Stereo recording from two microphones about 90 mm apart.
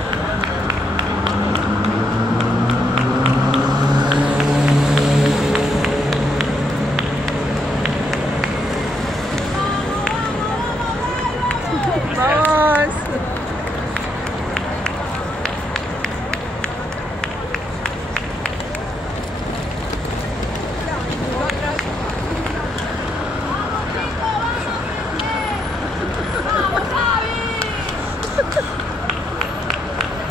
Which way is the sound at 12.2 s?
25° right (ahead or behind).